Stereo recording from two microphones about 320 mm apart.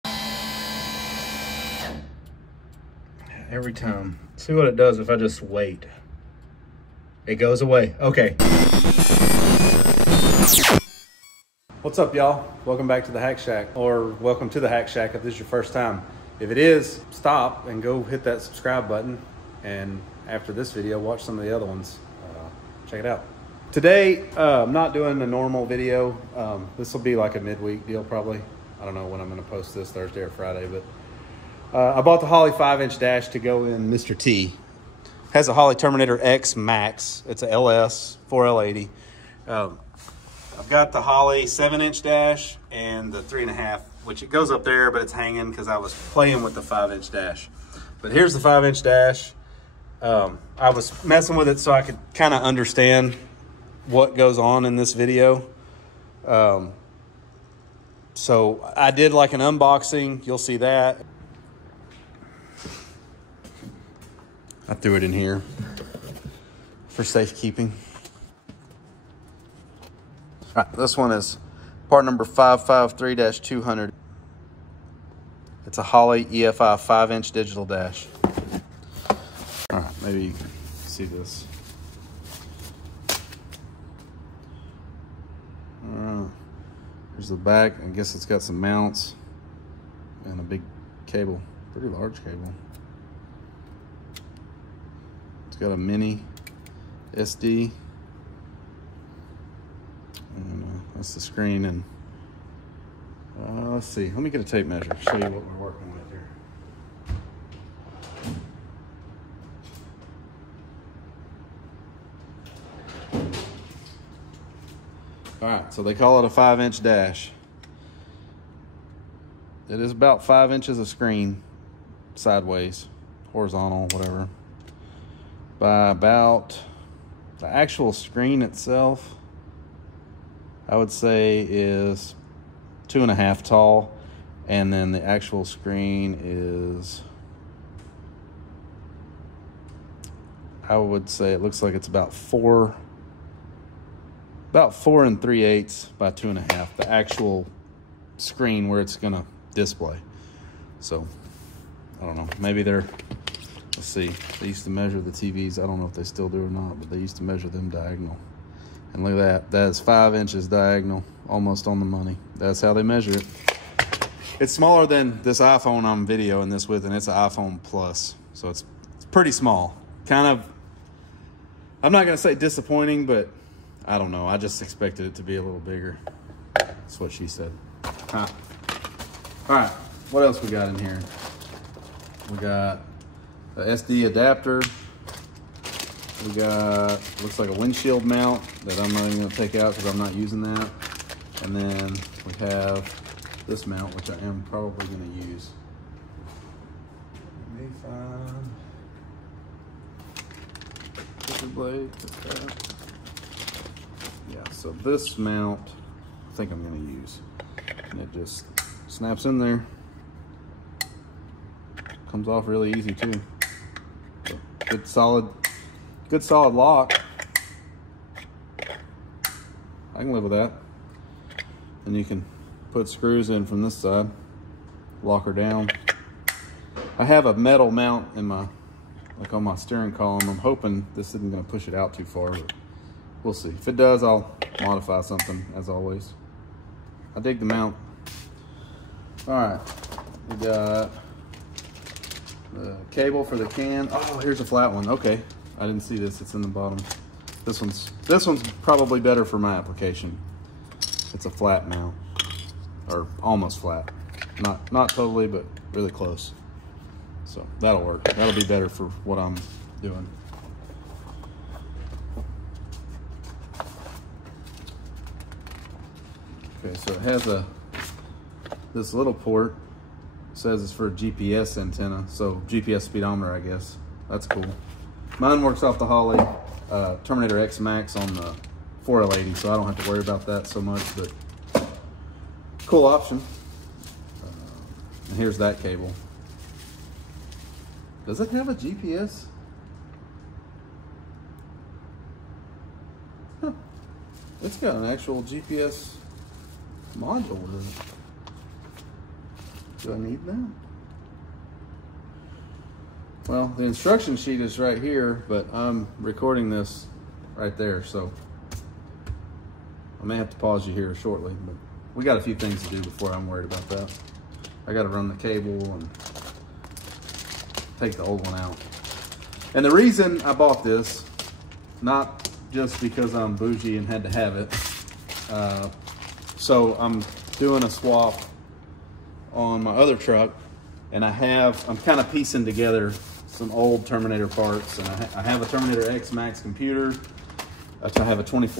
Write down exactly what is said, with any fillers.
Every time. See what it does if I just wait. It goes away. Okay. What's up, y'all? Welcome back to the Hack Shack, or welcome to the Hack Shack if this is your first time. If it is, stop and go hit that subscribe button. And after this video, watch some of the other ones. Uh, check it out. Today, uh, I'm not doing a normal video. Um, this will be like a midweek deal probably. I don't know when I'm going to post this, Thursday or Friday, but uh, I bought the Holley five inch dash to go in Mister T. Has a Holley Terminator X Max. It's a L S four L eighty. Um, I've got the Holley seven inch dash and the three and a half, which it goes up there, but it's hanging because I was playing with the five inch dash. But here's the five inch dash. Um, I was messing with it so I could kind of understand what goes on in this video. Um, so I did like an unboxing. You'll see that. I threw it in here for safekeeping. All right, this one is part number five five three dash two hundred. It's a Holley E F I five inch digital dash. All right, maybe you can see this. Uh, here's the back. I guess it's got some mounts and a big cable, pretty large cable. It's got a mini S D. And uh, that's the screen. And uh, let's see. Let me get a tape measure. Show you what we're working with here. All right, so they call it a five inch dash. It is about five inches of screen, sideways, horizontal, whatever, by about the actual screen itself, I would say is two and a half tall, and then the actual screen is, I would say it looks like it's about four. About four and three eighths by two and a half, the actual screen where it's gonna display. So, I don't know, maybe they're, let's see, they used to measure the T Vs. I don't know if they still do or not, but they used to measure them diagonal. And look at that, that is five inches diagonal, almost on the money. That's how they measure it. It's smaller than this iPhone I'm videoing this with, and it's an iPhone Plus. So it's, it's pretty small. Kind of, I'm not going to say disappointing, but I don't know. I just expected it to be a little bigger. That's what she said. Huh. All right, what else we got in here? We got the S D adapter. We got, looks like a windshield mount that I'm not even going to take out because I'm not using that. And then we have this mount, which I am probably going to use. Let me find the blade. Yeah, so this mount, I think I'm going to use. And it just snaps in there. Comes off really easy too. So good solid, good solid lock. I can live with that. And you can put screws in from this side, lock her down. I have a metal mount in my, like on my steering column. I'm hoping this isn't going to push it out too far, but we'll see. If it does, I'll modify something as always. I dig the mount. All right, we got the cable for the can. Oh, here's a flat one. Okay, I didn't see this. It's in the bottom. This one's this one's probably better for my application. It's a flat mount, or almost flat. Not not totally, but really close. So that'll work. That'll be better for what I'm doing. Okay, so it has a this little port. Says it's for a G P S antenna, so G P S speedometer, I guess. That's cool. Mine works off the Holley uh, Terminator X Max on the four L eighty, so I don't have to worry about that so much, but cool option. Uh, and here's that cable. Does it have a G P S? Huh. It's got an actual G P S module with it. Do I need that? Well, the instruction sheet is right here, but I'm recording this right there, so I may have to pause you here shortly, but we got a few things to do before I'm worried about that. I got to run the cable and take the old one out. And the reason I bought this, not just because I'm bougie and had to have it, uh, so I'm doing a swap on my other truck, and I have, I'm kind of piecing together some old Terminator parts, and I, ha I have a Terminator X Max computer, I have a twenty-four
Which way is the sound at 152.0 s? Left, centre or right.
Left.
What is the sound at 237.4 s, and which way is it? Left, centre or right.
Speech, centre.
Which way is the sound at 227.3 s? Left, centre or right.
Centre.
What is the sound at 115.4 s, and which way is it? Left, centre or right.
Speech, left.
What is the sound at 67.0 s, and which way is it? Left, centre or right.
Speech, left.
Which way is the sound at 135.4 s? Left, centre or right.
Left.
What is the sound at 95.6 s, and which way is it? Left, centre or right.
Chopping, left.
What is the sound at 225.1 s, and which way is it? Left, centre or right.
Speech, centre.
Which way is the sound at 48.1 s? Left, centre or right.
Centre.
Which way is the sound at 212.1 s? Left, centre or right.
Centre.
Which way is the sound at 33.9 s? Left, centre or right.
Right.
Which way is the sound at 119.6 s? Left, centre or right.
Left.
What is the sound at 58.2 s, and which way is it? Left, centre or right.
Speech, left.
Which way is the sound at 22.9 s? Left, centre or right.
Centre.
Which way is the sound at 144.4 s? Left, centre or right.
Left.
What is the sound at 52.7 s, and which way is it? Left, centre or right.
Speech, centre.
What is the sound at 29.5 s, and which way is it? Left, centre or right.
A man's voice, centre.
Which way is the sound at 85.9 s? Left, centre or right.
Left.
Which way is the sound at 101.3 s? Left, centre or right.
Left.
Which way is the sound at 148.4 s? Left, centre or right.
Left.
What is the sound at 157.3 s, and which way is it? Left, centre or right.
Speech, left.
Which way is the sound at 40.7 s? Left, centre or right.
Centre.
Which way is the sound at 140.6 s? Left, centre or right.
Left.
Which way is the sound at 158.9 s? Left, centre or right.
Left.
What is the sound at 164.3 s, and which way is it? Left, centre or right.
A man's voice, left.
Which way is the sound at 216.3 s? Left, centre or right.
Centre.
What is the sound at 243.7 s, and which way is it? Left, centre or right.
Speech, centre.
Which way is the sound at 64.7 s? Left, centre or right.
Left.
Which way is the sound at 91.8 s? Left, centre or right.
Left.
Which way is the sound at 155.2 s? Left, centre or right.
Left.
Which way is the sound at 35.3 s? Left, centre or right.
Centre.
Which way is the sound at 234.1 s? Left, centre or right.
Left.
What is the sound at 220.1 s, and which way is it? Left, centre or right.
Speech, centre.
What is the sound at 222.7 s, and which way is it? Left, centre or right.
Speech, centre.